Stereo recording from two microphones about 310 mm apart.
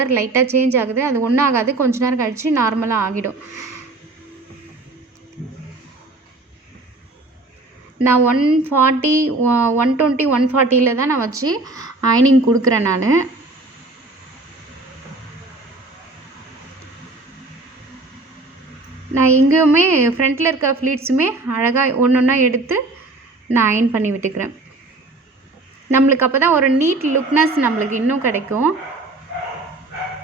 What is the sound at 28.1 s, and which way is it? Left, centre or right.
A woman's voice, centre.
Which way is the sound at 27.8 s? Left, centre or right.
Right.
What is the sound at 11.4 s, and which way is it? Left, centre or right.
A woman's voice, centre.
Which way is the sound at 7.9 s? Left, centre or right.
Centre.